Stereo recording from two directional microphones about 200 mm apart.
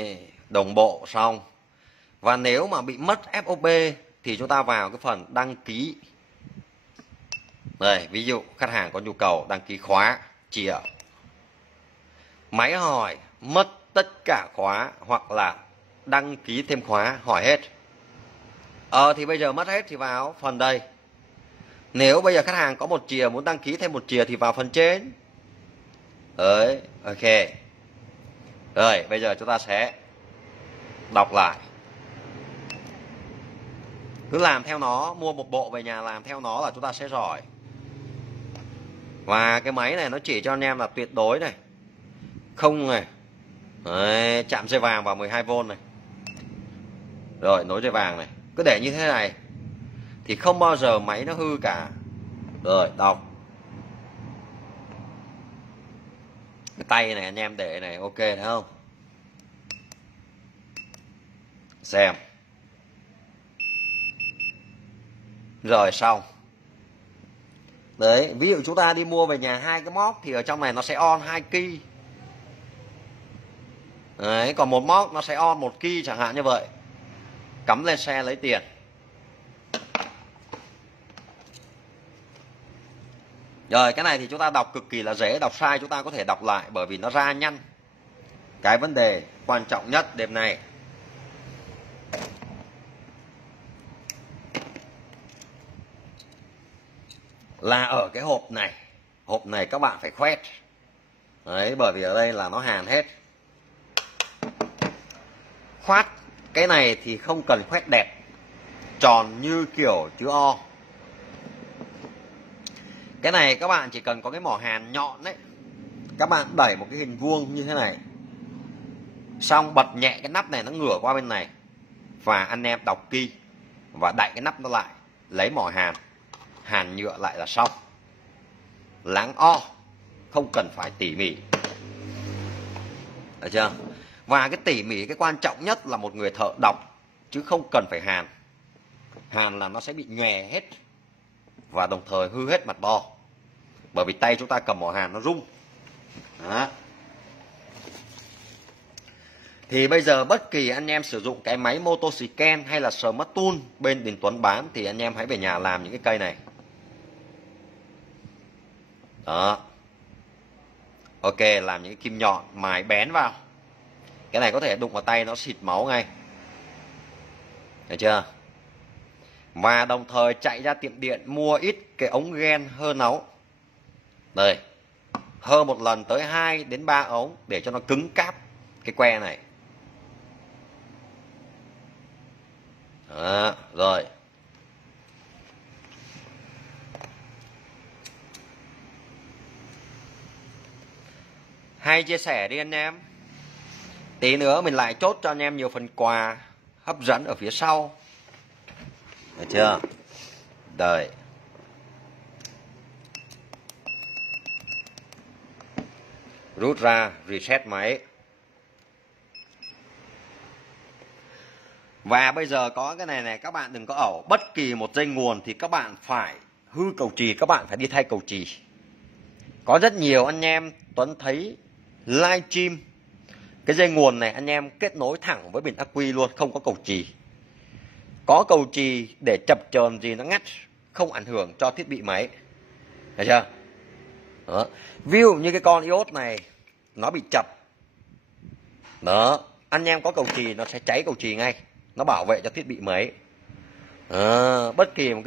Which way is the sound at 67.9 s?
15° left (ahead or behind).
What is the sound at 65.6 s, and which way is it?
A man's voice, centre (ahead or behind).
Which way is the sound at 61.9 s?
15° left (ahead or behind).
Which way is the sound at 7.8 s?
Centre (ahead or behind).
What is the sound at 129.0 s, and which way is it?
Speech, centre (ahead or behind).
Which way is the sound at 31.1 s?
Centre (ahead or behind).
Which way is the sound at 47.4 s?
Centre (ahead or behind).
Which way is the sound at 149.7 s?
10° left (ahead or behind).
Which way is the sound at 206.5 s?
Centre (ahead or behind).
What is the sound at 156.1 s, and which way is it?
A man's voice, 5° left (ahead or behind).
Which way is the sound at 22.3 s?
Centre (ahead or behind).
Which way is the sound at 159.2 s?
Centre (ahead or behind).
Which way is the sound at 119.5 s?
10° left (ahead or behind).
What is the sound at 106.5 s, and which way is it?
A man's voice, 5° left (ahead or behind).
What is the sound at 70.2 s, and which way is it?
A man's voice, centre (ahead or behind).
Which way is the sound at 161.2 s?
Centre (ahead or behind).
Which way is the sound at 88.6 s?
10° left (ahead or behind).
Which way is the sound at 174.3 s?
5° left (ahead or behind).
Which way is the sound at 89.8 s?
Centre (ahead or behind).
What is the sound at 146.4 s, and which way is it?
A man's voice, 5° left (ahead or behind).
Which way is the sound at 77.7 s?
Centre (ahead or behind).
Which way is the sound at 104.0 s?
30° left (ahead or behind).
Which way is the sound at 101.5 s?
10° left (ahead or behind).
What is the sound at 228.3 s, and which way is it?
A man's voice, 5° right (ahead or behind).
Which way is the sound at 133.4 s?
5° right (ahead or behind).